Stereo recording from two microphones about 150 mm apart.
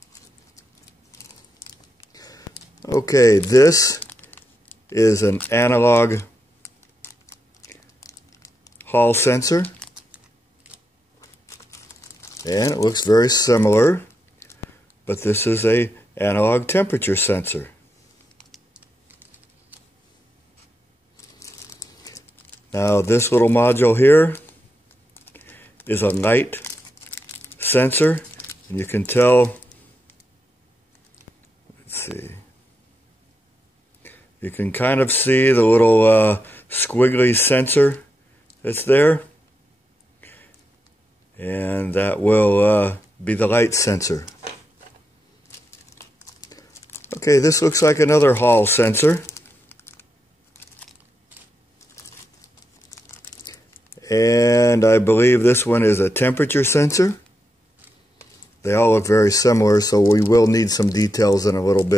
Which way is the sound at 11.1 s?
20° left (ahead or behind).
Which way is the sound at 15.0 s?
15° left (ahead or behind).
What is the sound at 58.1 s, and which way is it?
Speech, 20° left (ahead or behind).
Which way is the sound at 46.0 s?
20° left (ahead or behind).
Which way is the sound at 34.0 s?
15° left (ahead or behind).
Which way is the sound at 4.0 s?
10° left (ahead or behind).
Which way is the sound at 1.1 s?
25° left (ahead or behind).